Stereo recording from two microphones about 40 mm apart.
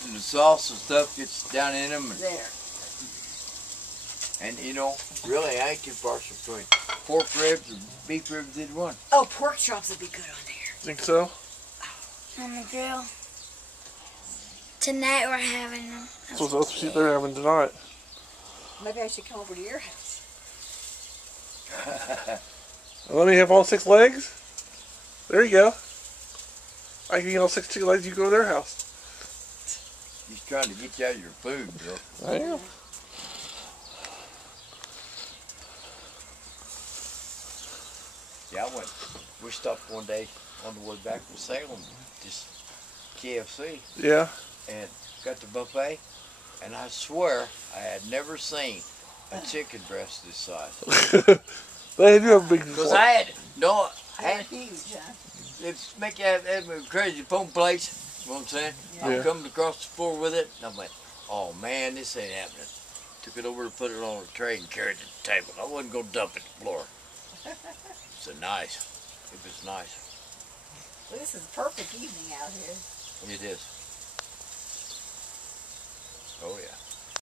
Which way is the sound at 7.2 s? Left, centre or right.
Left.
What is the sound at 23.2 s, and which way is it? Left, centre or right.
Speech, left.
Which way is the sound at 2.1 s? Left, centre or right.
Left.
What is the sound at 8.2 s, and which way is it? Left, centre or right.
Speech, left.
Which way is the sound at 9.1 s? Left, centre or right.
Left.